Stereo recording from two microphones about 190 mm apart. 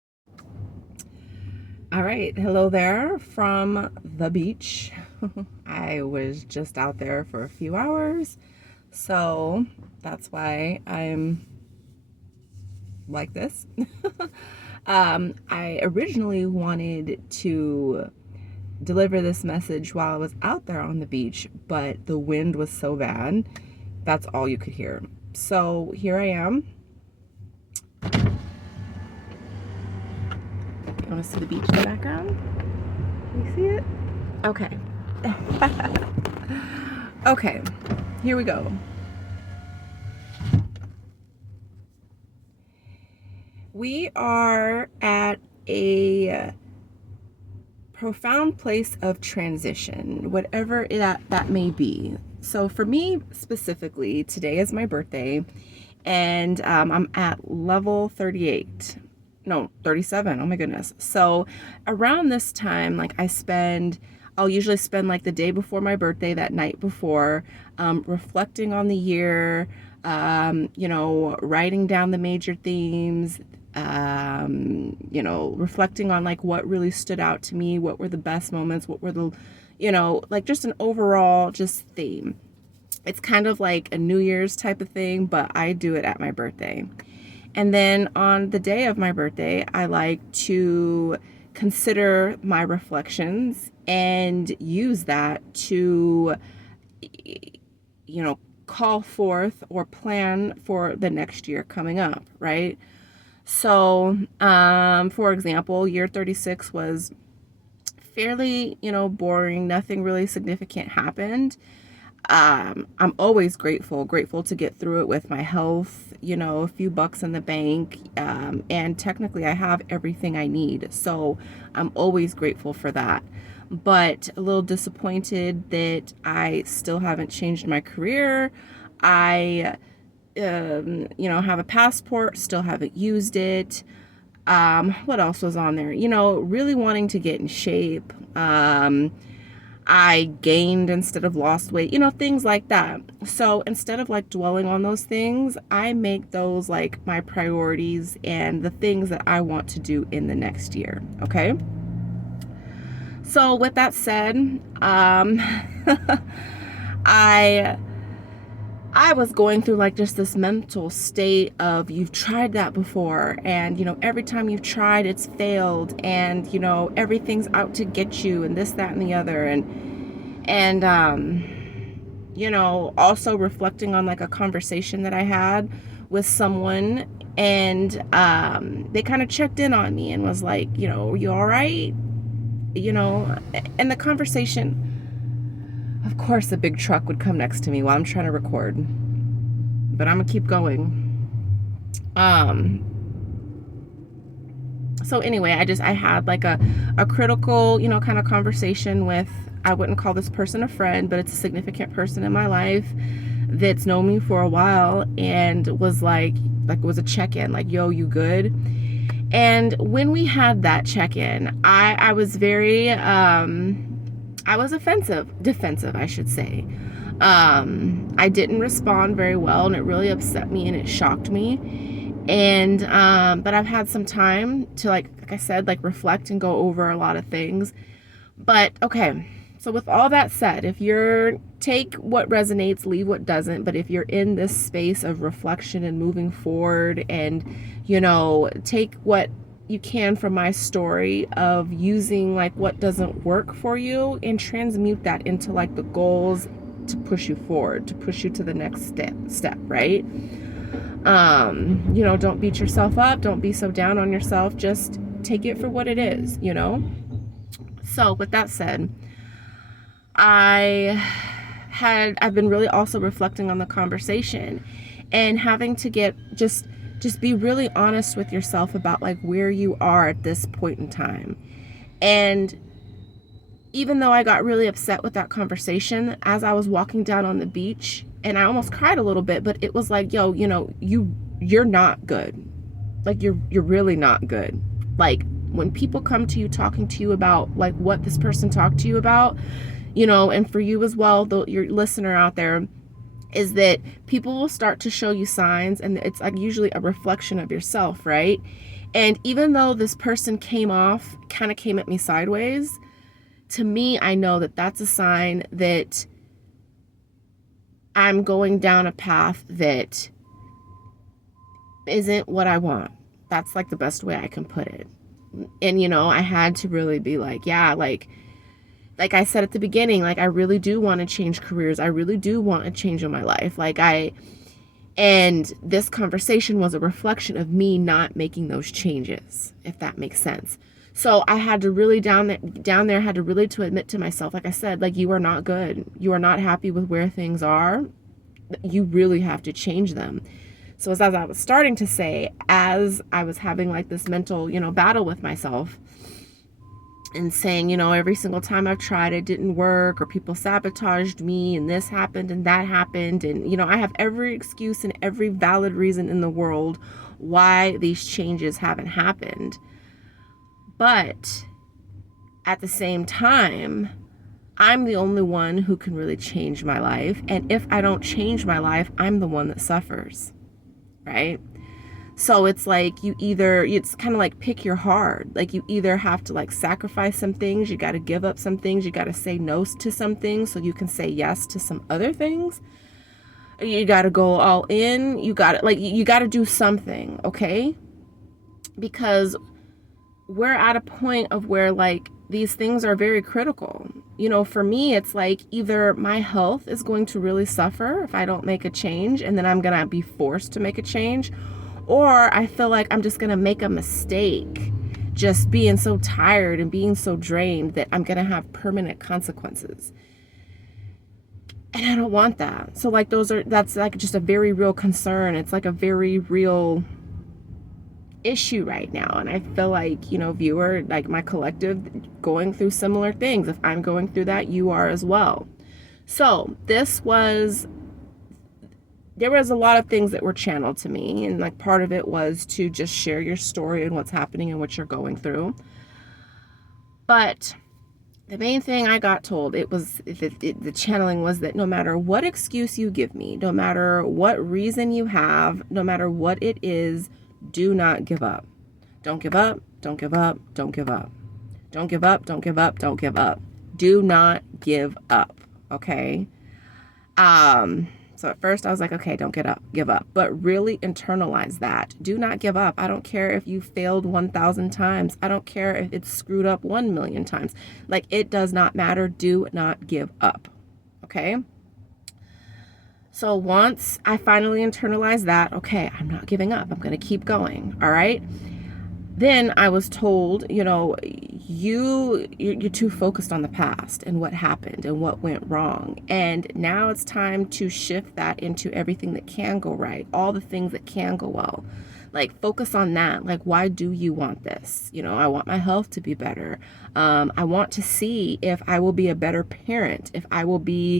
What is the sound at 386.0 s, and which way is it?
Speech, 60° right (ahead or behind).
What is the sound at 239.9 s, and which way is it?
A woman's voice, 60° right (ahead or behind).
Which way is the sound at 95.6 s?
65° right (ahead or behind).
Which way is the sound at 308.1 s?
60° right (ahead or behind).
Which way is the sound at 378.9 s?
60° right (ahead or behind).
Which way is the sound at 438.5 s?
65° right (ahead or behind).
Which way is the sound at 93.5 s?
60° right (ahead or behind).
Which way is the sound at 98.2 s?
65° right (ahead or behind).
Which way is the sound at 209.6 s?
65° right (ahead or behind).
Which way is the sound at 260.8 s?
60° right (ahead or behind).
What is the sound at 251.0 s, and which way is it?
A woman's voice, 60° right (ahead or behind).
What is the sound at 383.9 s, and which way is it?
Speech, 65° right (ahead or behind).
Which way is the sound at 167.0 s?
65° right (ahead or behind).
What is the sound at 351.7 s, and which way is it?
Speech, 60° right (ahead or behind).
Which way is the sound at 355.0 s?
60° right (ahead or behind).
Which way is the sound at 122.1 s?
65° right (ahead or behind).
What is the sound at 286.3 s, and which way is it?
Speech, 60° right (ahead or behind).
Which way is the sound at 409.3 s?
60° right (ahead or behind).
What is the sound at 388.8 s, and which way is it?
Speech, 65° right (ahead or behind).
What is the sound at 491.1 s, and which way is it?
Speech, 60° right (ahead or behind).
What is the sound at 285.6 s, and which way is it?
Speech, 55° right (ahead or behind).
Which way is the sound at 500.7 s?
5° right (ahead or behind).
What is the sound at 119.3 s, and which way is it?
Speech, 65° right (ahead or behind).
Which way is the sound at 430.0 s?
60° right (ahead or behind).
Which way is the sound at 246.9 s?
60° right (ahead or behind).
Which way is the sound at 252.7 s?
60° right (ahead or behind).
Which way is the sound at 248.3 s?
60° right (ahead or behind).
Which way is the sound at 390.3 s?
65° right (ahead or behind).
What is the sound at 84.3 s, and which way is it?
Speech, 65° right (ahead or behind).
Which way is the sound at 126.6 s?
65° right (ahead or behind).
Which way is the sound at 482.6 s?
60° right (ahead or behind).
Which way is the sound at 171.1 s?
60° right (ahead or behind).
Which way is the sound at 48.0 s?
35° right (ahead or behind).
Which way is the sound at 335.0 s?
60° right (ahead or behind).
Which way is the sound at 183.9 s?
60° right (ahead or behind).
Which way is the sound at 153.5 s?
65° right (ahead or behind).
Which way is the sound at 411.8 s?
60° right (ahead or behind).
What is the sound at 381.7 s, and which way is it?
Speech, 60° right (ahead or behind).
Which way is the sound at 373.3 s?
65° right (ahead or behind).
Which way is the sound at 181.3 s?
60° right (ahead or behind).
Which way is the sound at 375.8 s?
65° right (ahead or behind).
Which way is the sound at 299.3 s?
65° right (ahead or behind).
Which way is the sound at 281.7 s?
60° right (ahead or behind).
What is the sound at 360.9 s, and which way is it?
A woman's voice, 65° right (ahead or behind).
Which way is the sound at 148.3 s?
65° right (ahead or behind).